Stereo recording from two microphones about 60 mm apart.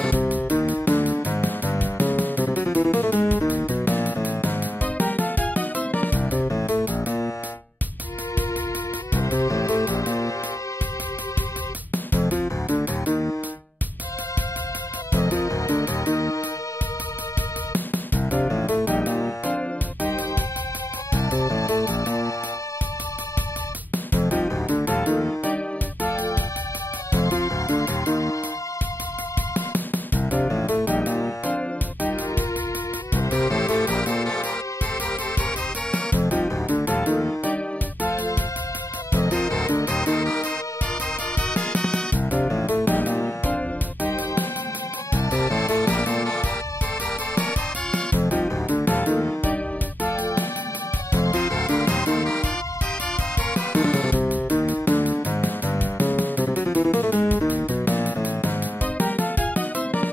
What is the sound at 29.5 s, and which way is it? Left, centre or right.
Music, left.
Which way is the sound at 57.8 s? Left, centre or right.
Left.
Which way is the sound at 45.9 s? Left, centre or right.
Left.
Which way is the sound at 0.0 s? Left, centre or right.
Left.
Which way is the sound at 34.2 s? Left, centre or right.
Centre.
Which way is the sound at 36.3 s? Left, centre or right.
Left.